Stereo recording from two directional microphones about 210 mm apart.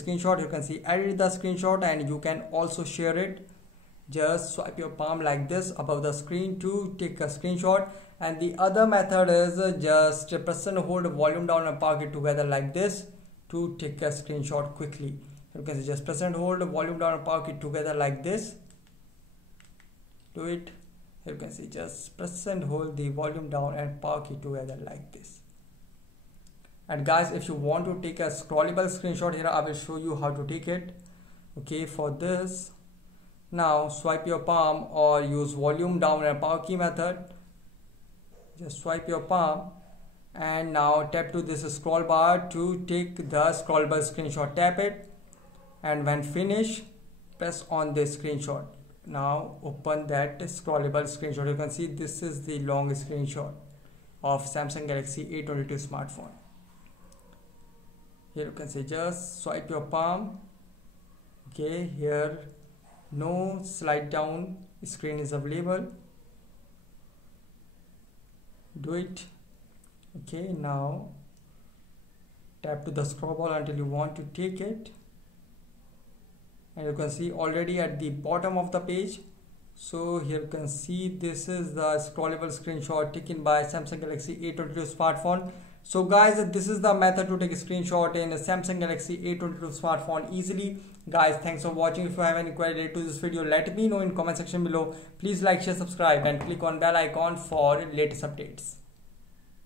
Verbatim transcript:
screenshot, you can see edit the screenshot, and you can also share it. Just swipe your palm like this above the screen to take a screenshot. And the other method is just press and hold volume down and park it together like this to take a screenshot quickly. You can see just press and hold volume down and park it together like this. Do it. You can see just press and hold the volume down and park it together like this. And guys, if you want to take a scrollable screenshot, here I will show you how to take it. Okay, for this, now swipe your palm or use volume down and power key method. Just swipe your palm and now tap to this scroll bar to take the scrollable screenshot. Tap it, and when finished, press on this screenshot. Now open that scrollable screenshot. You can see this is the long screenshot of Samsung Galaxy A twenty-two smartphone. Here you can see just swipe your palm. Okay, here no slide down screen is available. Do it. Okay, now tap to the scroll bar until you want to take it, and you can see already at the bottom of the page. So here you can see this is the scrollable screenshot taken by Samsung Galaxy A twenty-two smartphone. So guys, this is the method to take a screenshot in a Samsung Galaxy A twenty-two smartphone easily. Guys, thanks for watching. If you have any query related to this video, let me know in comment section below. Please like, share, subscribe, and click on bell icon for latest updates.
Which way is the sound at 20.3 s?
30° left (ahead or behind).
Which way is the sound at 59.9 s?
30° left (ahead or behind).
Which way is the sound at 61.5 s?
30° left (ahead or behind).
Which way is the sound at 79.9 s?
30° left (ahead or behind).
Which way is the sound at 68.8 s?
30° left (ahead or behind).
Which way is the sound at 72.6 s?
30° left (ahead or behind).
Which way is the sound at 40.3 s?
25° left (ahead or behind).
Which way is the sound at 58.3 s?
30° left (ahead or behind).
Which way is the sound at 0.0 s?
30° left (ahead or behind).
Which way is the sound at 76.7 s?
30° left (ahead or behind).